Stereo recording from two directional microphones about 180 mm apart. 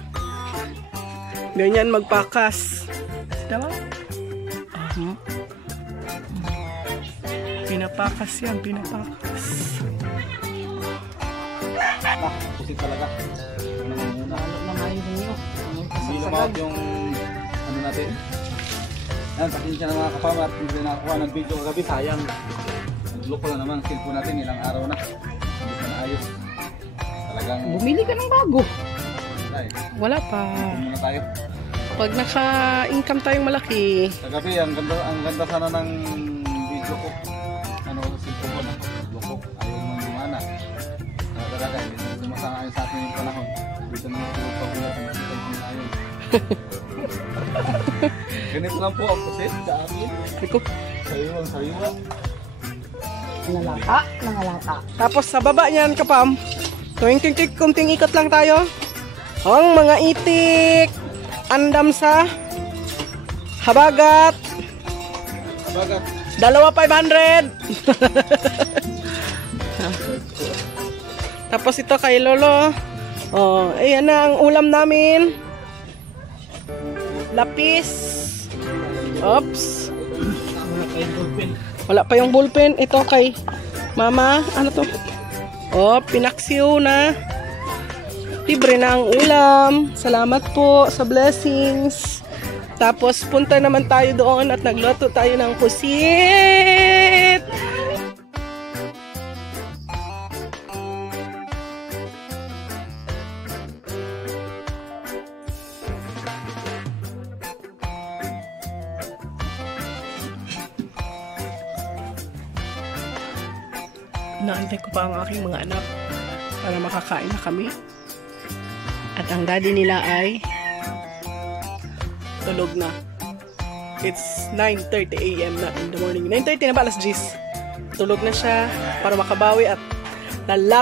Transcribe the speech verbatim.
Ganyan magpakas. Tama? Uh-huh. Pinapakas yan, pinapakas. Ah, pusit talaga. Ano muna? Namayin niyo. Hindi lumawag yung ano natin. Yan, pasensya na mga kapamar. Hindi na nakakuha ng video kagabi. Sayang. Nagloko na naman ang cellphone natin. Ilang araw na. Hindi na ayos. Talagang... Bumili ka ng bago. Wala eh. Wala pa. Muna tayo. Pag naka-income tayong malaki. Kagabi, ang ganda, ang ganda sana ng video ko. Ano, cellphone ko na. Loko. Ayaw naman lumana. Talaga, hindi sumasang sa atin yung panahon. Dito na yung pagulat ang cellphone na ayaw. Ganito lang po ang pusit sa amin. Ito. Sariwang, sariwang. Nangalata, nangalata. Tapos sa baba niyan, kapam. Tuwing kunting ikot lang tayo. Ang mga itik. Andam sa habagat. Habagat. Dalawa five hundred. Tapos ito kay Lolo. Oh, ayan na ang ulam namin. Lapis. Oops. Wala pa yung bullpen. Ito kay Mama. Ano to? Oh, pinaksiw na. Libre na ang ulam. Salamat po sa blessings. Tapos punta naman tayo doon at nagluto tayo ng pusit. Naantay ko pa ang aking mga anak para makakain na kami. At ang daddy nila ay tulog na. It's nine thirty a m na in the morning. nine thirty na ba? Alas diyes. Tulog na siya para makabawi at lalap.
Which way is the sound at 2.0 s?
15° right (ahead or behind).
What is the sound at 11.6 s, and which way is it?
Music, centre (ahead or behind).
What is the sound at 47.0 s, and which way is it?
Music, centre (ahead or behind).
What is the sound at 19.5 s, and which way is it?
Speech, centre (ahead or behind).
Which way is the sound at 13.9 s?
Centre (ahead or behind).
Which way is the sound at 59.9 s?
5° right (ahead or behind).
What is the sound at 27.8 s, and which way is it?
Speech, 50° left (ahead or behind).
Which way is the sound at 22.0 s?
Centre (ahead or behind).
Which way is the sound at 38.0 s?
Centre (ahead or behind).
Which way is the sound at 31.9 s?
Centre (ahead or behind).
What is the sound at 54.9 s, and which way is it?
Speech, 10° right (ahead or behind).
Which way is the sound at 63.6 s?
Centre (ahead or behind).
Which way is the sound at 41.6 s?
Centre (ahead or behind).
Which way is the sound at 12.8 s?
Centre (ahead or behind).